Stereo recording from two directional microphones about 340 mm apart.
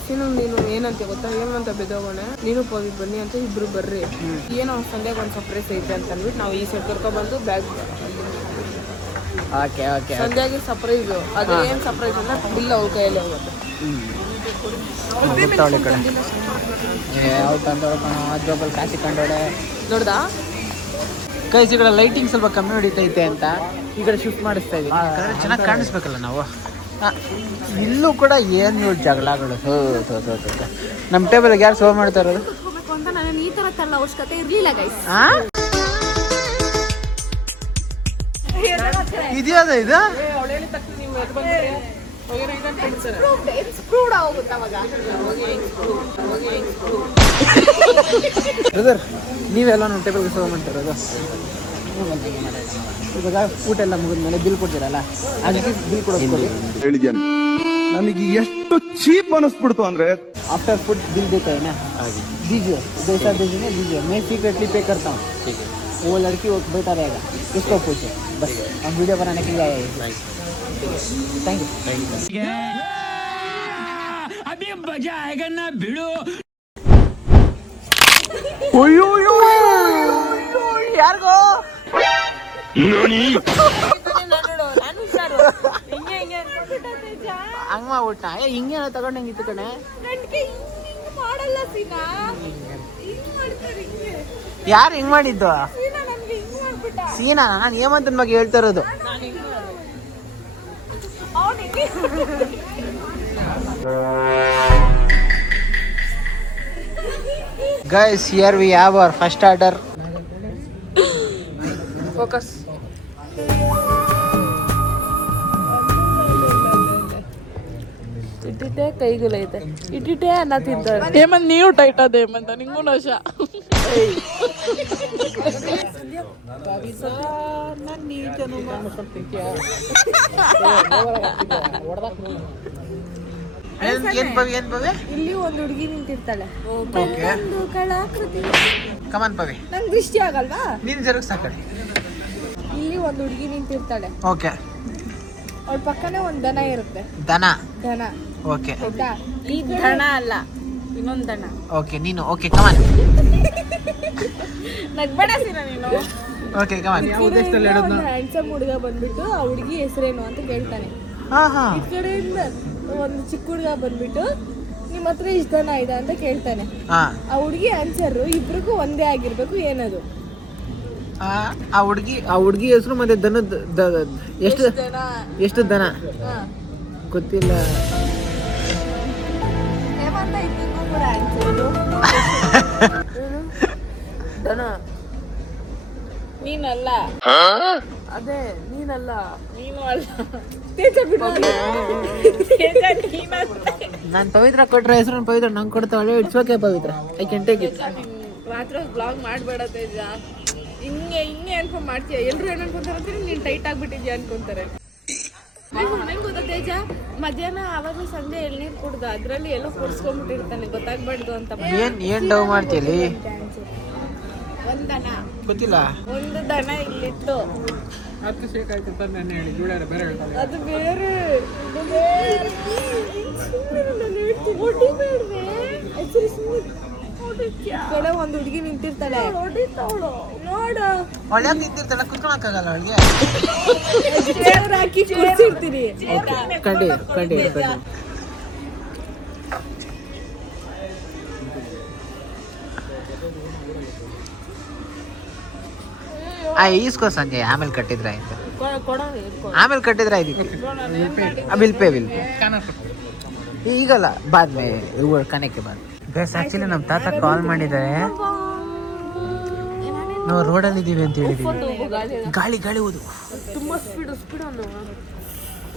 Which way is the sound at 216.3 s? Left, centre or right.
Centre.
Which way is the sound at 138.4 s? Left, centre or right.
Centre.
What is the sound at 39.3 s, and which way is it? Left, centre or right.
A woman's voice, centre.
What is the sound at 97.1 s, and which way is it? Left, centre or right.
Speech, centre.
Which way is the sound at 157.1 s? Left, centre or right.
Right.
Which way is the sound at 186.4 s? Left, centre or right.
Centre.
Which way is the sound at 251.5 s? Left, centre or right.
Centre.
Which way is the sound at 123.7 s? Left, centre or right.
Centre.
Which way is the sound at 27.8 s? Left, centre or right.
Centre.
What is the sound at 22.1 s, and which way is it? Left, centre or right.
A woman's voice, centre.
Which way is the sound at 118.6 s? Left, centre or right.
Centre.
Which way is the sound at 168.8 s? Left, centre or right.
Centre.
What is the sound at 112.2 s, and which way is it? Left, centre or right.
Speech, centre.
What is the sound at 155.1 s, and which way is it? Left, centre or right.
Speech, centre.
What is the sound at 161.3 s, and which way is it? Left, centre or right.
Speech, centre.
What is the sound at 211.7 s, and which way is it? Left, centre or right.
A woman's voice, centre.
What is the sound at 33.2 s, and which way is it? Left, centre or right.
Music, centre.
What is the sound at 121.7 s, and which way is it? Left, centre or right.
Speech, left.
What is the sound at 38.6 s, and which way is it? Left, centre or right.
Music, centre.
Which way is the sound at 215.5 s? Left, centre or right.
Centre.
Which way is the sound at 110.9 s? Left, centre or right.
Centre.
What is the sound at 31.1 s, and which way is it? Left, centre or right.
Speech, centre.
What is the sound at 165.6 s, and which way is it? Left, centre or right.
A woman's voice, centre.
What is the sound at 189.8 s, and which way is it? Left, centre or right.
Speech, centre.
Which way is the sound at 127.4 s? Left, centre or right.
Centre.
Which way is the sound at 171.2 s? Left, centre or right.
Centre.